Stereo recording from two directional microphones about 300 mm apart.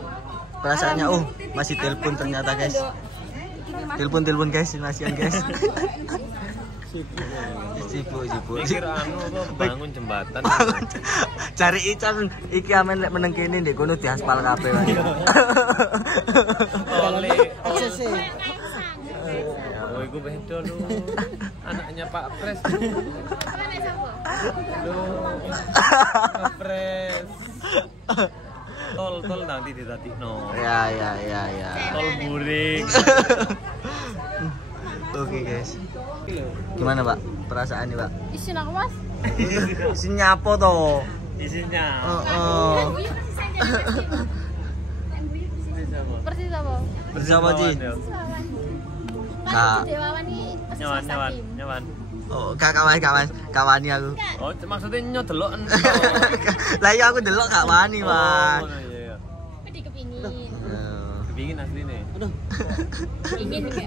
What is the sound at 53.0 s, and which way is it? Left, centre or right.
Speech, centre.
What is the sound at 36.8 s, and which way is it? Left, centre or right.
Speech, centre.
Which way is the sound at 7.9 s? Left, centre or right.
Centre.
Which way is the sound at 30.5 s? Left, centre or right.
Centre.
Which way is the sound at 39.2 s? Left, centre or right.
Right.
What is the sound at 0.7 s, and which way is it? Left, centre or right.
A man's voice, centre.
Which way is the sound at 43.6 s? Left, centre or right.
Centre.